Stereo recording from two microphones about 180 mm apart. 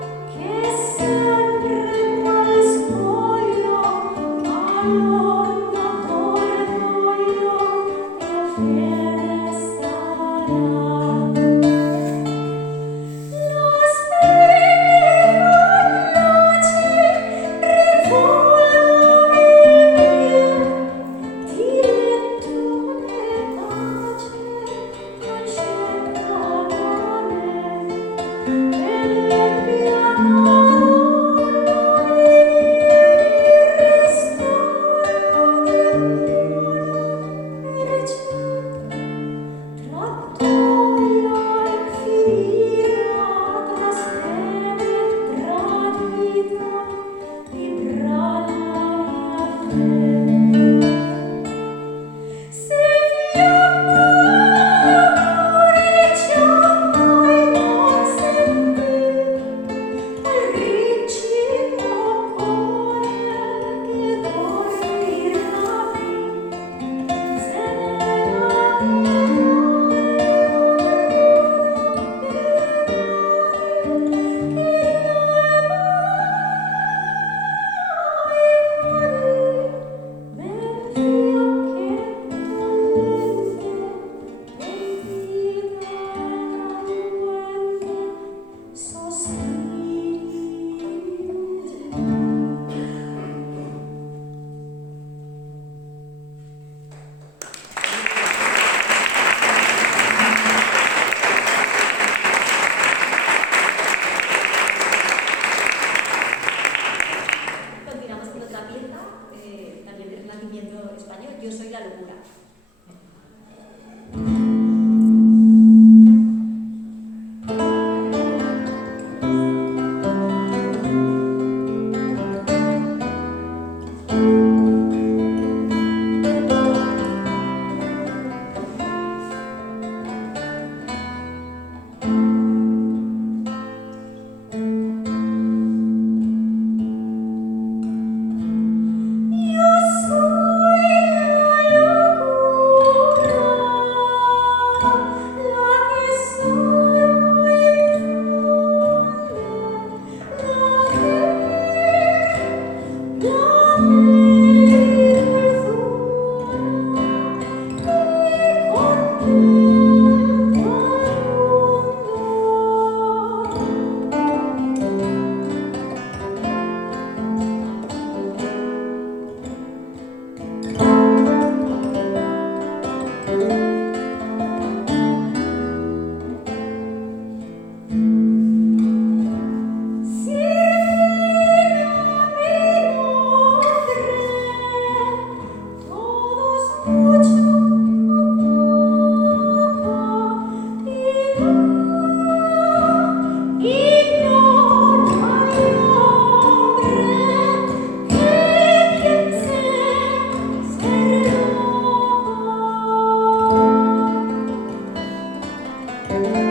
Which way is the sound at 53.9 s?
30° right (ahead or behind).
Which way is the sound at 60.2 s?
35° right (ahead or behind).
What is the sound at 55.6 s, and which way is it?
Music, 30° right (ahead or behind).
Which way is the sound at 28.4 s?
35° right (ahead or behind).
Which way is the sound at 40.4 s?
30° right (ahead or behind).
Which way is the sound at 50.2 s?
30° right (ahead or behind).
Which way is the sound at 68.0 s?
35° right (ahead or behind).